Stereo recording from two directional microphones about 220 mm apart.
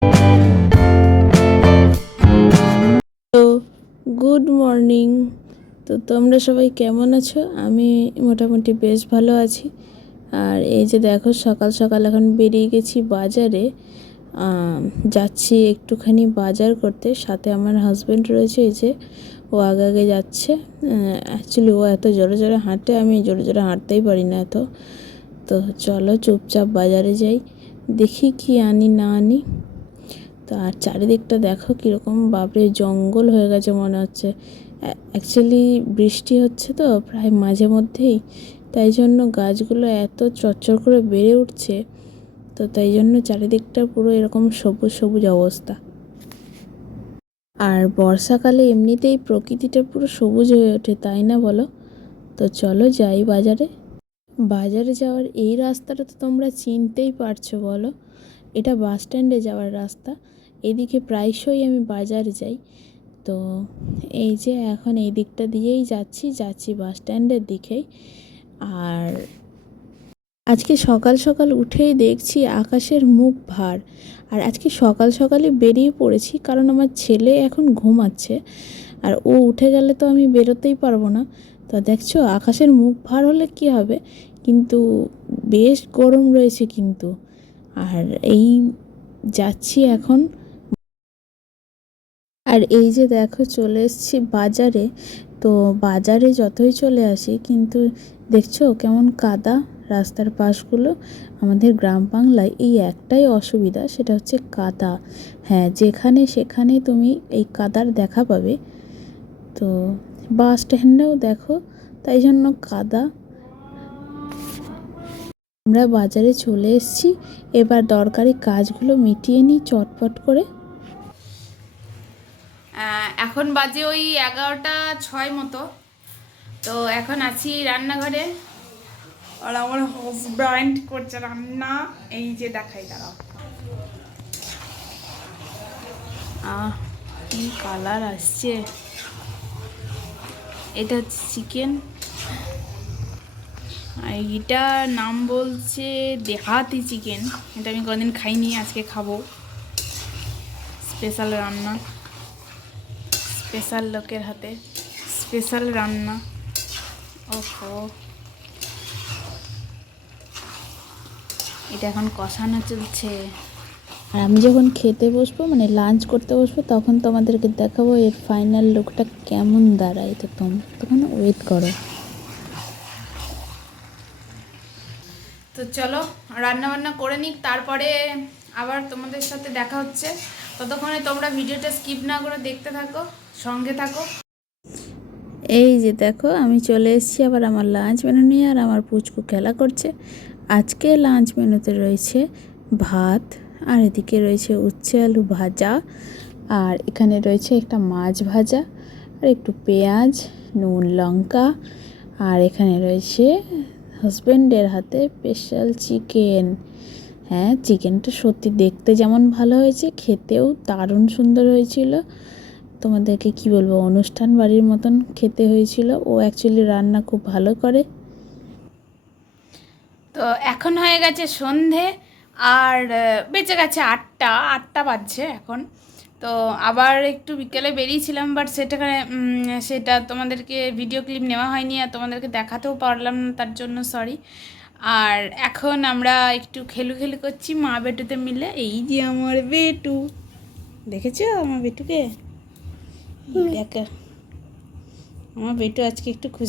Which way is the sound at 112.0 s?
30° left (ahead or behind).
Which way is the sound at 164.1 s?
30° left (ahead or behind).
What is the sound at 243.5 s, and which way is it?
A woman's voice, 20° left (ahead or behind).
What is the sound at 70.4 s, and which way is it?
Speech, 30° left (ahead or behind).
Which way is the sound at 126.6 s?
5° right (ahead or behind).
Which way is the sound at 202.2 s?
25° left (ahead or behind).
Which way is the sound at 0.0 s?
Centre (ahead or behind).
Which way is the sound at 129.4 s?
5° right (ahead or behind).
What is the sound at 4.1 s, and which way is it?
A woman's voice, 30° left (ahead or behind).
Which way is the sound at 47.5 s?
30° left (ahead or behind).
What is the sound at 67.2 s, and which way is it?
Speech, 25° left (ahead or behind).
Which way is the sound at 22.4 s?
30° left (ahead or behind).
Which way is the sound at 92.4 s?
30° left (ahead or behind).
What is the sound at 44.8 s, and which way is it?
Speech, 30° left (ahead or behind).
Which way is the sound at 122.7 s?
Centre (ahead or behind).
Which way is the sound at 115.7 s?
30° left (ahead or behind).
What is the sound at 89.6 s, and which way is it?
A woman's voice, 30° left (ahead or behind).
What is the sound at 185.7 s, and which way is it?
A woman's voice, 20° left (ahead or behind).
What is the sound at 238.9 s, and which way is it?
A woman's voice, 15° left (ahead or behind).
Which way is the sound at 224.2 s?
Centre (ahead or behind).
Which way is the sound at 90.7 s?
10° left (ahead or behind).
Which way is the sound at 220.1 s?
Centre (ahead or behind).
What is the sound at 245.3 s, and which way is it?
A woman's voice, 20° left (ahead or behind).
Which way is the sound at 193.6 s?
30° left (ahead or behind).